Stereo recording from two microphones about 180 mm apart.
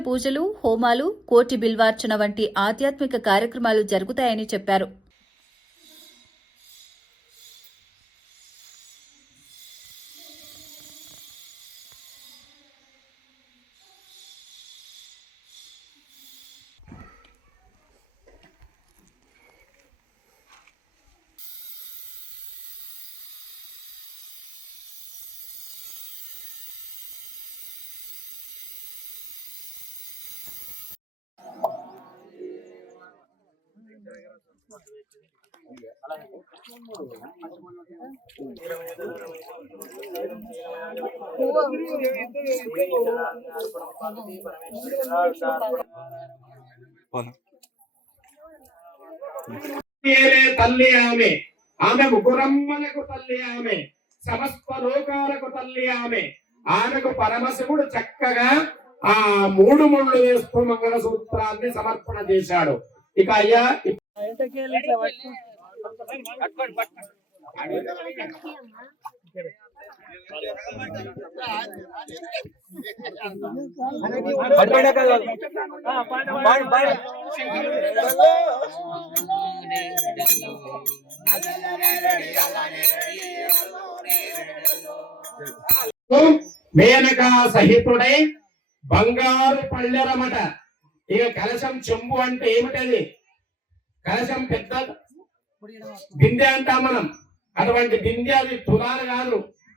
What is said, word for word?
పూజలు, హోమాలు, కోటి బిల్వార్చన వంటి ఆధ్యాత్మిక కార్యక్రమాలు జరుగుతాయని చెప్పారు. తల్లి ఆమె, ఆమె ముగ్గురమ్మలకు తల్లి ఆమె, సమస్త లోకాలకు తల్లి ఆమె. ఆమెకు పరమశివుడు చక్కగా ఆ మూడు ముళ్ళు వేస్తూ మంగళసూత్రాన్ని సమర్పణ చేశాడు. ఇక అయ్యా మేనక సహితుడై బంగారు పళ్ళెరమట. ఇక కలశం చెంబు అంటే ఏమిటది? కలశం పెద్ద బిందె అంటాం మనం. అటువంటి బిందె అది తులాలు కాదు,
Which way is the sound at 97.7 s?
35° left (ahead or behind).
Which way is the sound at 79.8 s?
75° left (ahead or behind).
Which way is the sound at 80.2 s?
55° left (ahead or behind).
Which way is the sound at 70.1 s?
50° left (ahead or behind).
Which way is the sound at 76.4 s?
70° left (ahead or behind).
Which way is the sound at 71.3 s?
40° left (ahead or behind).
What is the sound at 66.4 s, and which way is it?
Speech, 65° left (ahead or behind).